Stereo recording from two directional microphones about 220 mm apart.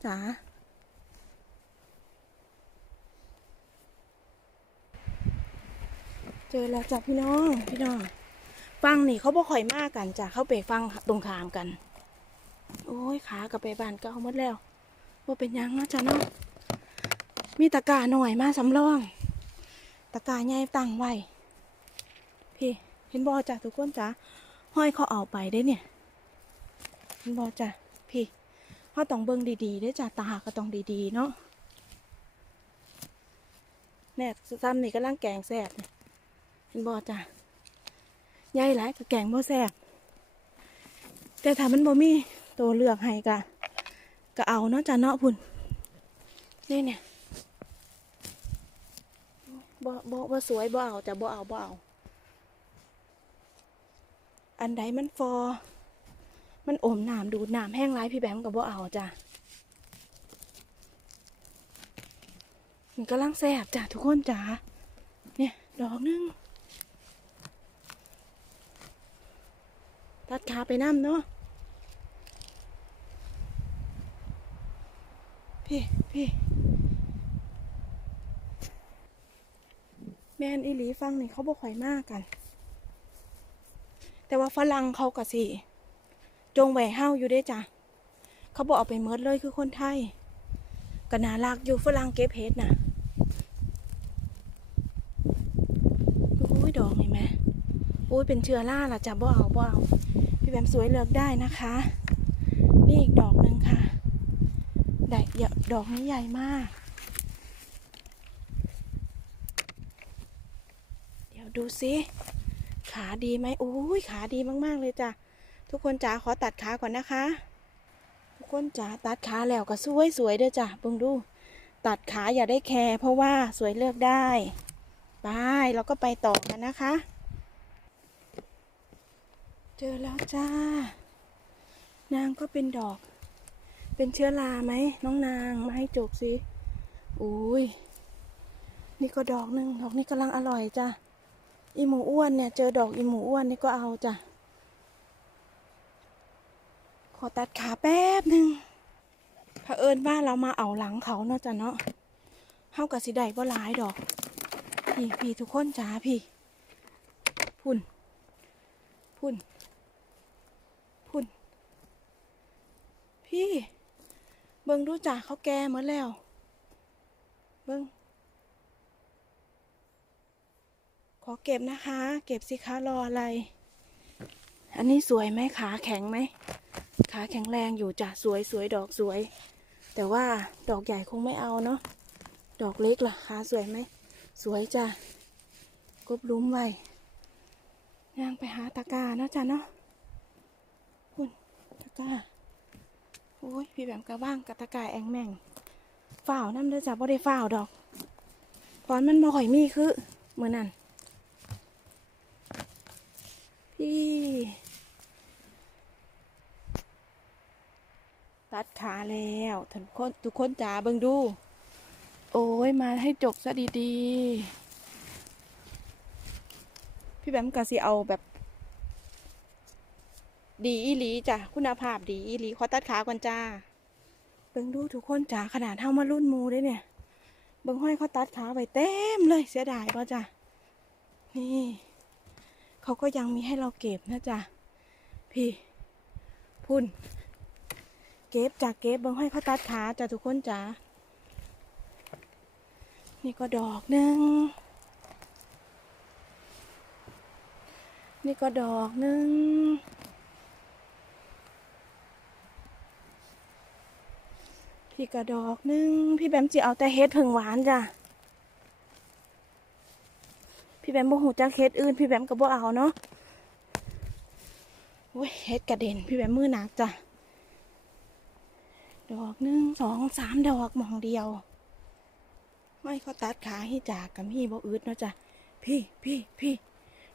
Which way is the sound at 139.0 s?
15° right (ahead or behind).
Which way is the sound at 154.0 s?
25° left (ahead or behind).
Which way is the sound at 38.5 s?
5° right (ahead or behind).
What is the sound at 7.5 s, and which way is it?
Speech, 40° left (ahead or behind).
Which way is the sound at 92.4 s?
Centre (ahead or behind).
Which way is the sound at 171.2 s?
Centre (ahead or behind).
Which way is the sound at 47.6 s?
15° right (ahead or behind).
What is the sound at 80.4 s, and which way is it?
Speech, 5° left (ahead or behind).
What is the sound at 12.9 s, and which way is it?
Speech, 5° left (ahead or behind).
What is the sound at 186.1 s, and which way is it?
Speech, 15° right (ahead or behind).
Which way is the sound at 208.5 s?
10° left (ahead or behind).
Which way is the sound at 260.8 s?
10° right (ahead or behind).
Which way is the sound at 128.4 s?
35° left (ahead or behind).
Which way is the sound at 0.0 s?
15° left (ahead or behind).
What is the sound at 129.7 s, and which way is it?
Speech, 5° left (ahead or behind).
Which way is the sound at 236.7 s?
5° left (ahead or behind).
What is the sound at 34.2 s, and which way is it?
Speech, centre (ahead or behind).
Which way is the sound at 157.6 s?
10° left (ahead or behind).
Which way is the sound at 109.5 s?
40° left (ahead or behind).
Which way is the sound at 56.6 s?
5° right (ahead or behind).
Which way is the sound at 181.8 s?
10° left (ahead or behind).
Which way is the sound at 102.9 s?
Centre (ahead or behind).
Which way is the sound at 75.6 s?
Centre (ahead or behind).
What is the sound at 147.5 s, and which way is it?
Speech, centre (ahead or behind).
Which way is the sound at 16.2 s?
15° left (ahead or behind).